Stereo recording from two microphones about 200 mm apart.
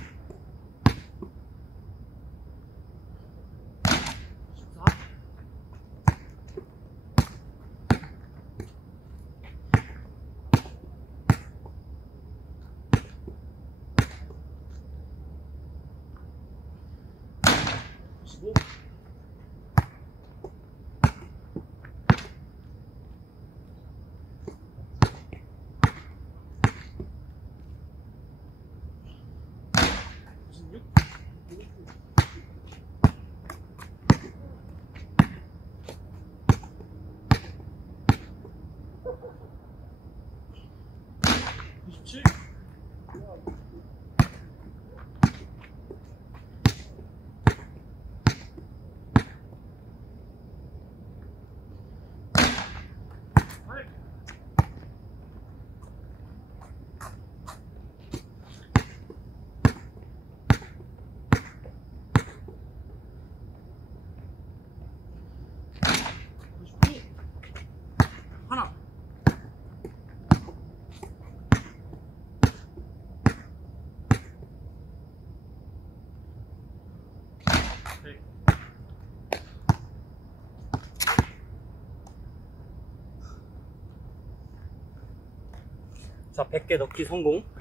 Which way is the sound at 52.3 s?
15° left (ahead or behind).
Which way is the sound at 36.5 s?
5° right (ahead or behind).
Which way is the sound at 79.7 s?
20° left (ahead or behind).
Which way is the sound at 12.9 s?
5° right (ahead or behind).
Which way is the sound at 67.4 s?
15° left (ahead or behind).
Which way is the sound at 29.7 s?
15° left (ahead or behind).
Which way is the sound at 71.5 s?
5° right (ahead or behind).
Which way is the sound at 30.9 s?
15° left (ahead or behind).